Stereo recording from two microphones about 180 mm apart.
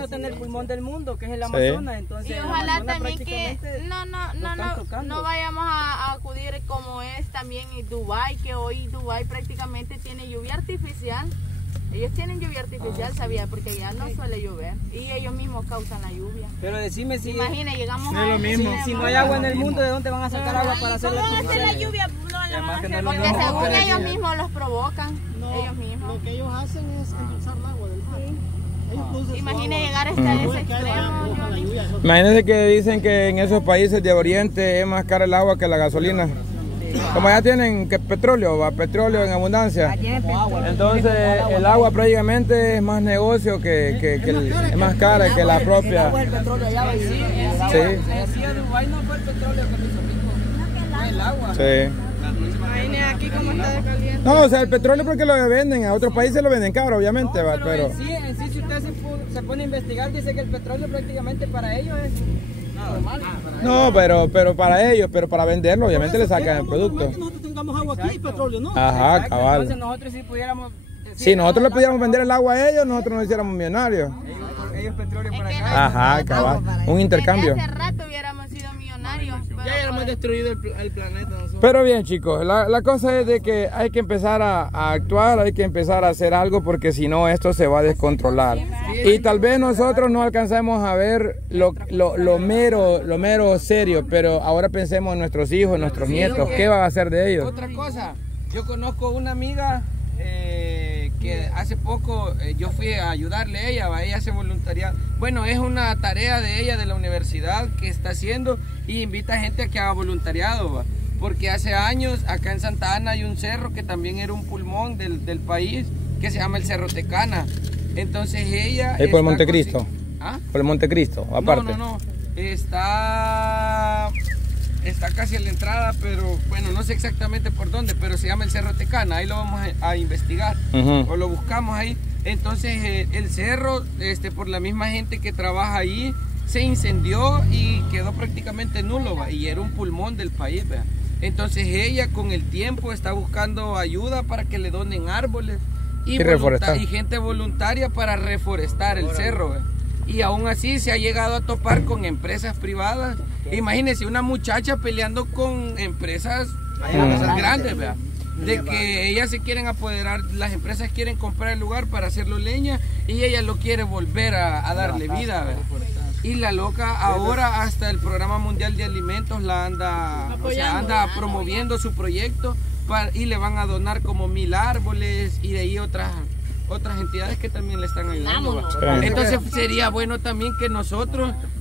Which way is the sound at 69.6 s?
10° left (ahead or behind).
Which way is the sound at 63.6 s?
35° left (ahead or behind).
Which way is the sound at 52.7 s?
60° right (ahead or behind).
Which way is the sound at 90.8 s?
10° left (ahead or behind).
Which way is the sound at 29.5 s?
5° left (ahead or behind).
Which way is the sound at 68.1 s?
30° left (ahead or behind).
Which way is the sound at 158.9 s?
5° right (ahead or behind).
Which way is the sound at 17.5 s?
10° left (ahead or behind).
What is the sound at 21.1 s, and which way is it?
Speech, 20° right (ahead or behind).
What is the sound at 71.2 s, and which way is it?
Speech, 20° left (ahead or behind).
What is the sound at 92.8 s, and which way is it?
Speech, 40° left (ahead or behind).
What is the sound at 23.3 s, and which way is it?
Speech, 15° left (ahead or behind).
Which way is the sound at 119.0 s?
30° left (ahead or behind).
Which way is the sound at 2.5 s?
10° right (ahead or behind).